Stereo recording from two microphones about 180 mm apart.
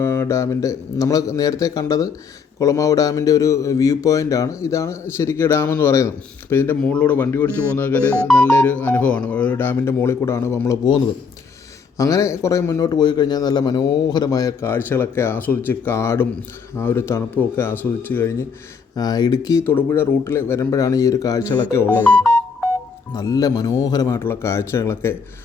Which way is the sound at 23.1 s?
20° left (ahead or behind).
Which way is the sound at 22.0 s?
5° left (ahead or behind).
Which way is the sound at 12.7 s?
20° left (ahead or behind).